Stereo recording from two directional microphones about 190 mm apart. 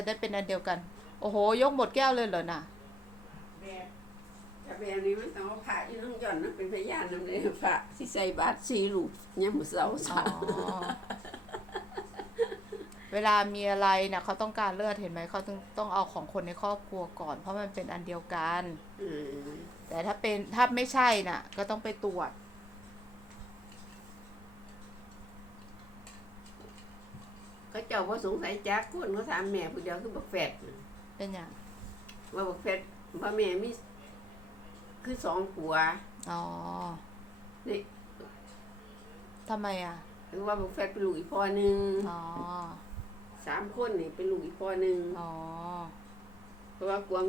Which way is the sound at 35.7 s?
5° left (ahead or behind).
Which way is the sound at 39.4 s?
Centre (ahead or behind).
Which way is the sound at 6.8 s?
25° left (ahead or behind).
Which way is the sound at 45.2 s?
Centre (ahead or behind).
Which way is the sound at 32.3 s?
10° left (ahead or behind).